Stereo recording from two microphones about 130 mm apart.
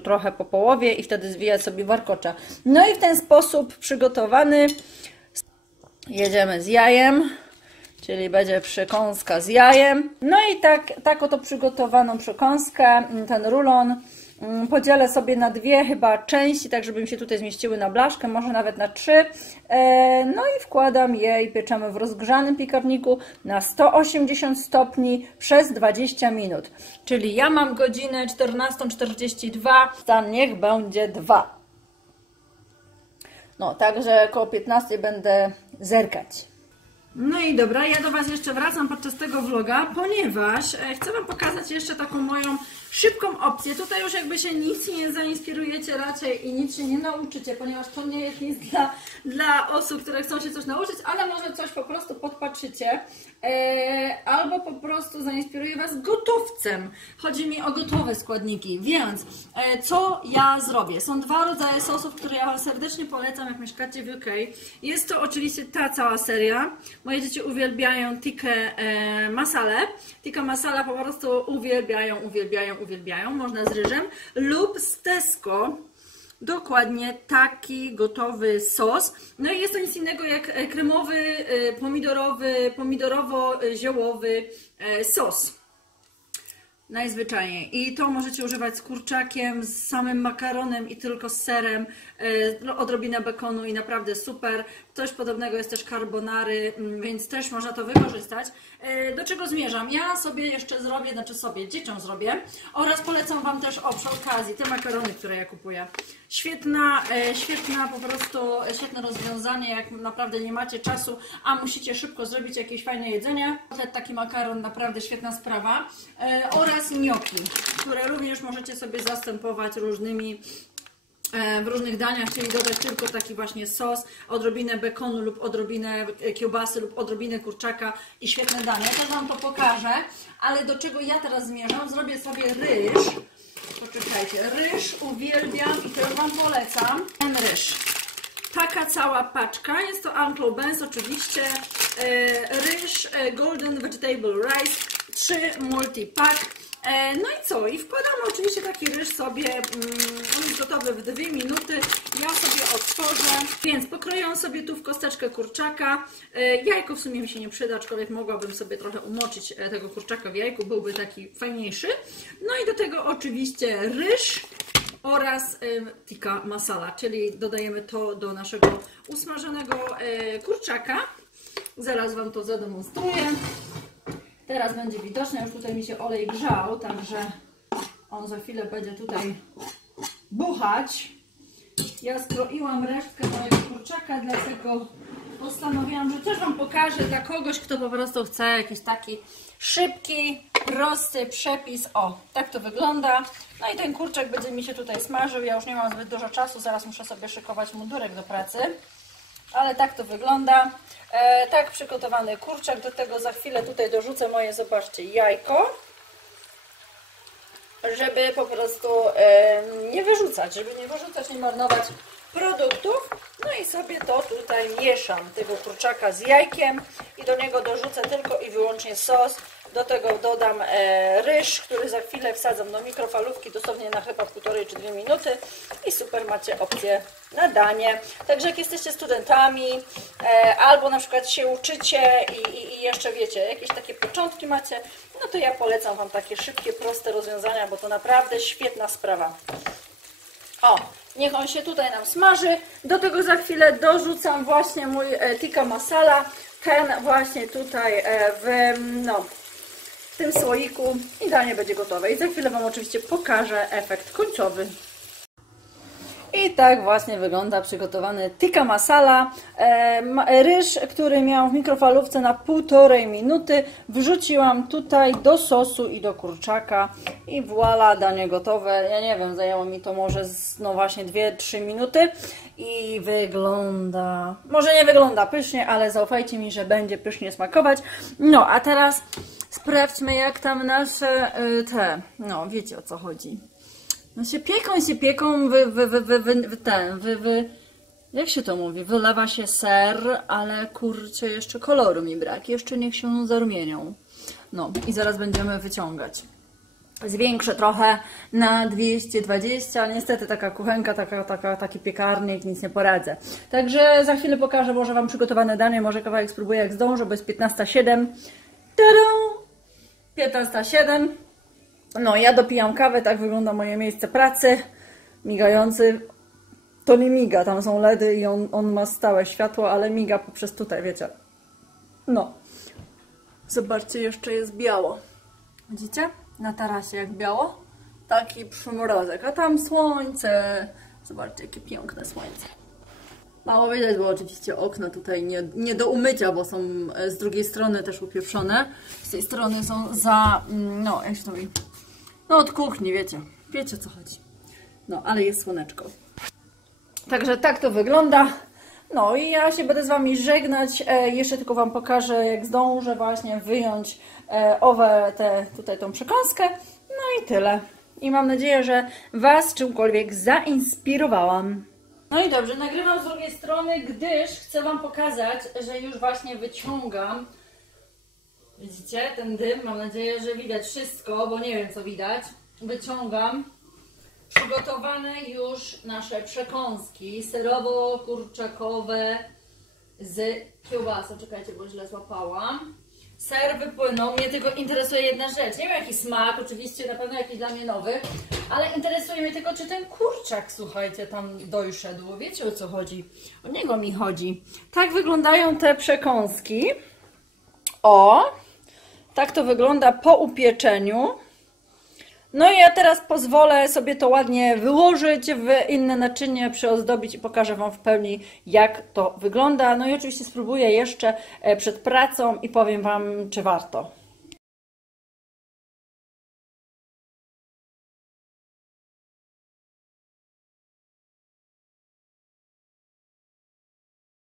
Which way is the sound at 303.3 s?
35° right (ahead or behind).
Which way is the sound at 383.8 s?
55° left (ahead or behind).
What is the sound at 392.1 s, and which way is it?
A woman's voice, 40° left (ahead or behind).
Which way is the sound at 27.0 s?
Centre (ahead or behind).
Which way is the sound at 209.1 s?
75° right (ahead or behind).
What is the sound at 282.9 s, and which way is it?
A woman's voice, 20° right (ahead or behind).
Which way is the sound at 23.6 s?
15° right (ahead or behind).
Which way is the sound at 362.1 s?
25° left (ahead or behind).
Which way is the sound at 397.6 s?
Centre (ahead or behind).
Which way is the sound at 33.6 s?
25° right (ahead or behind).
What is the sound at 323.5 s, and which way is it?
A woman's voice, 25° right (ahead or behind).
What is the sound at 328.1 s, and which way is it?
A woman's voice, 15° right (ahead or behind).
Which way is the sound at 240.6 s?
65° right (ahead or behind).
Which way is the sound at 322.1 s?
15° right (ahead or behind).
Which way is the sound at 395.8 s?
5° right (ahead or behind).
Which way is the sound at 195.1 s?
35° right (ahead or behind).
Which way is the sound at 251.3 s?
20° right (ahead or behind).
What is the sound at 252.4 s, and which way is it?
Speech, 5° right (ahead or behind).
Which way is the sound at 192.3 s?
45° right (ahead or behind).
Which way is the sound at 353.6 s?
15° right (ahead or behind).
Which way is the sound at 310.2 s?
10° right (ahead or behind).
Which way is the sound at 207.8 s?
60° right (ahead or behind).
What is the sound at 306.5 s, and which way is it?
A woman's voice, 25° right (ahead or behind).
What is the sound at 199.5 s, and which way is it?
A woman's voice, 30° right (ahead or behind).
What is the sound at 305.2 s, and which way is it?
Speech, 15° right (ahead or behind).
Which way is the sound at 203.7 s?
55° right (ahead or behind).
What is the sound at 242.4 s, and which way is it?
A woman's voice, 15° right (ahead or behind).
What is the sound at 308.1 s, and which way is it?
Speech, 30° right (ahead or behind).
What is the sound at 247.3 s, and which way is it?
A woman's voice, 15° right (ahead or behind).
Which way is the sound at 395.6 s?
15° left (ahead or behind).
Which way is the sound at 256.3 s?
20° right (ahead or behind).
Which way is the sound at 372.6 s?
35° left (ahead or behind).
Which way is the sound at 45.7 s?
Centre (ahead or behind).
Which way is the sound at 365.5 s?
30° left (ahead or behind).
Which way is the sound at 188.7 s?
20° right (ahead or behind).